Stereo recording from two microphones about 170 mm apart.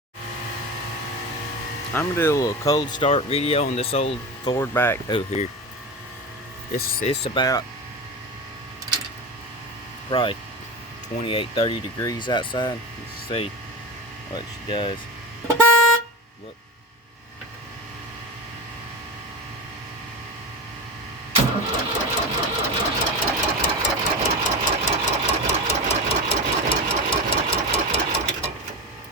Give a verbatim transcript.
I'm gonna do a little cold start video on this old Ford backhoe here. It's it's about probably twenty-eight, thirty degrees outside. Let's see what she does. Whoop.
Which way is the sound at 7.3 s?
20° left (ahead or behind).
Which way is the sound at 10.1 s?
30° left (ahead or behind).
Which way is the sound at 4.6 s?
15° left (ahead or behind).